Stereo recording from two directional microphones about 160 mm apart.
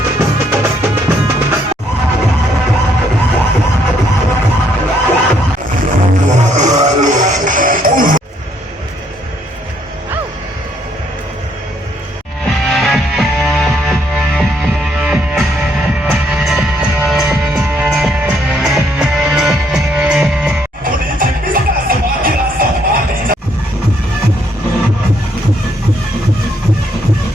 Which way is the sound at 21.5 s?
65° right (ahead or behind).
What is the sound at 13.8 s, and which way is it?
Music, 5° left (ahead or behind).